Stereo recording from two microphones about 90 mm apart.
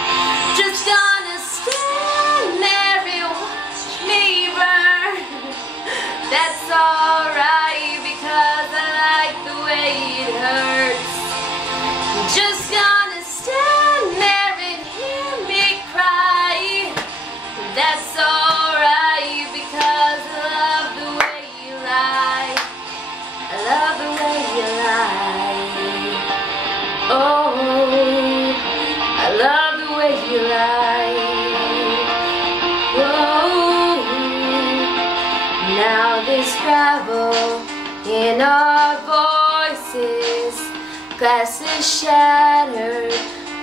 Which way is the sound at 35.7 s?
Centre (ahead or behind).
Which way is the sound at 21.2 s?
10° right (ahead or behind).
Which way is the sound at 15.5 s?
Centre (ahead or behind).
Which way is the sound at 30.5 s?
10° right (ahead or behind).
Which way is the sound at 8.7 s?
Centre (ahead or behind).